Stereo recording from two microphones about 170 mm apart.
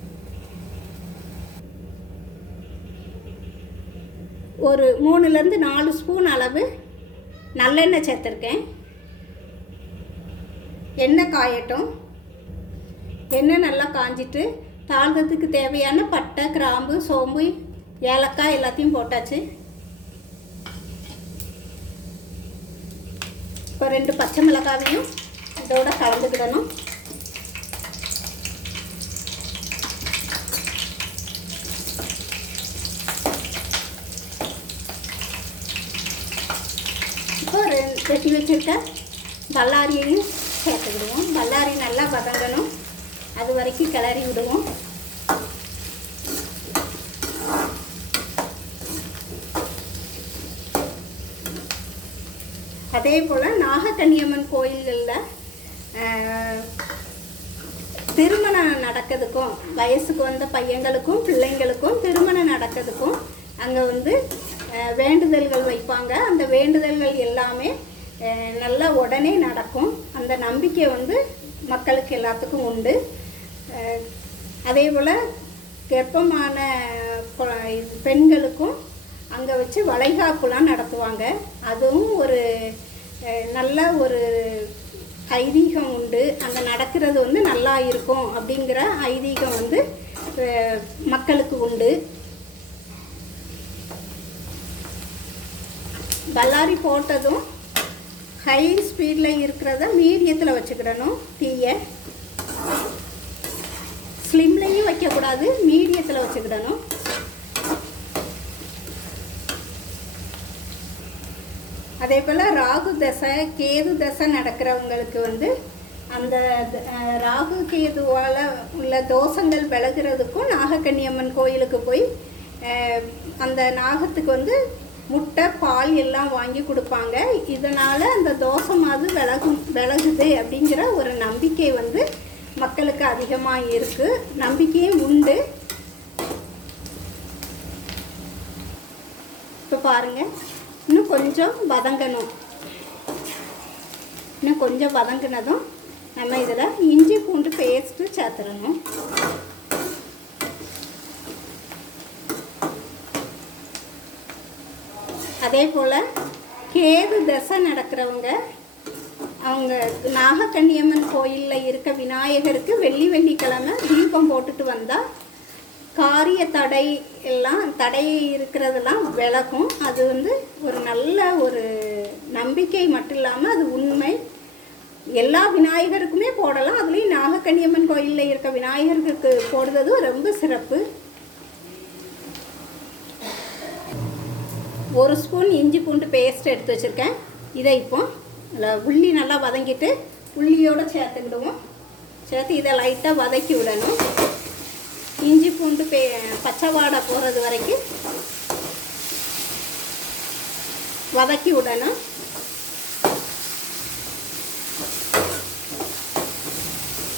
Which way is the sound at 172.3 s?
50° left (ahead or behind).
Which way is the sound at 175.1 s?
50° left (ahead or behind).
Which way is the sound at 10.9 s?
60° left (ahead or behind).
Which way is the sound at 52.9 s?
60° left (ahead or behind).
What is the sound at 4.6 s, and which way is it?
A woman's voice, 50° left (ahead or behind).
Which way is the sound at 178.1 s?
55° left (ahead or behind).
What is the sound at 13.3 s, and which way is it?
A woman's voice, 50° left (ahead or behind).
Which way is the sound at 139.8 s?
55° left (ahead or behind).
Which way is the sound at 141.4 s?
50° left (ahead or behind).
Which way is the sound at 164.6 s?
50° left (ahead or behind).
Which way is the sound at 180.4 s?
50° left (ahead or behind).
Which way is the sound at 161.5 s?
50° left (ahead or behind).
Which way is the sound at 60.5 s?
55° left (ahead or behind).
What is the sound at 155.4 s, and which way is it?
A woman's voice, 50° left (ahead or behind).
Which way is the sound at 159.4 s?
50° left (ahead or behind).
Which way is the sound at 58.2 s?
50° left (ahead or behind).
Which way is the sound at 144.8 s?
50° left (ahead or behind).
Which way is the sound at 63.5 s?
55° left (ahead or behind).